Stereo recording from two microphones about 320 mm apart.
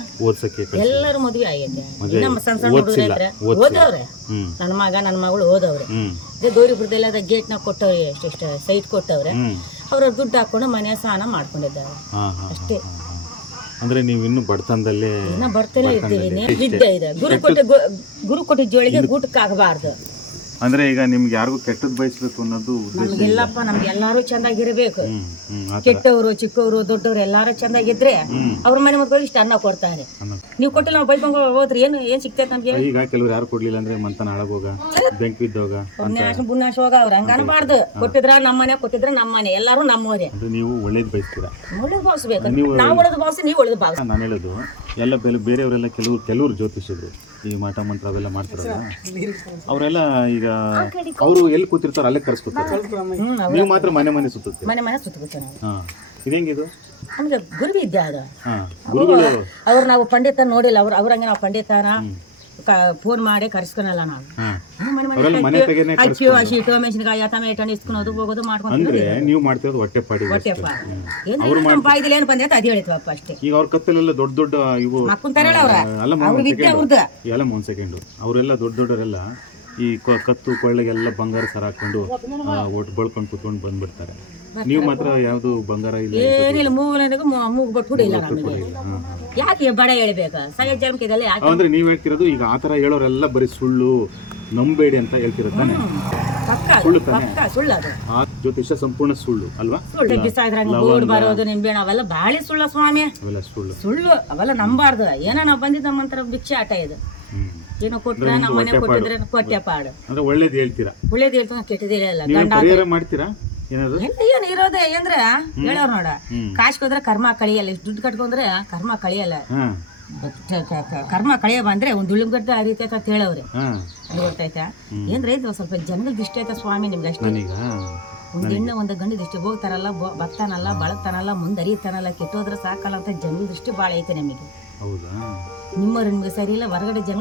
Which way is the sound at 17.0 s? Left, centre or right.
Centre.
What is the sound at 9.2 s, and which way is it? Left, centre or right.
Speech, centre.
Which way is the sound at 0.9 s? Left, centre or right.
Centre.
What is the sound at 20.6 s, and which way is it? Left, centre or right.
Speech, centre.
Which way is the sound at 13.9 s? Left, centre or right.
Centre.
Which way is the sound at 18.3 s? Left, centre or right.
Left.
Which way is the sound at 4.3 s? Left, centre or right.
Centre.